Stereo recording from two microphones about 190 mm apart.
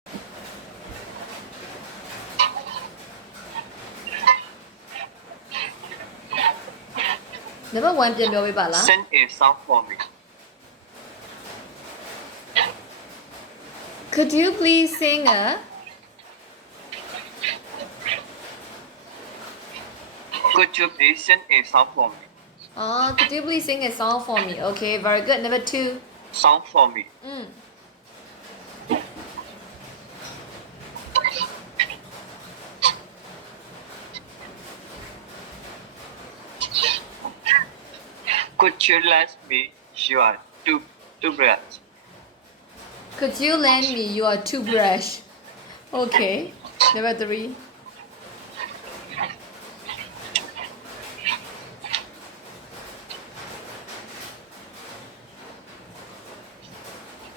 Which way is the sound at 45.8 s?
20° left (ahead or behind).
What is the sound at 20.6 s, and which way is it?
Speech, 30° right (ahead or behind).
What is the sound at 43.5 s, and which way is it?
Speech, 25° left (ahead or behind).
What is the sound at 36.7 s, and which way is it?
Chicken, 30° right (ahead or behind).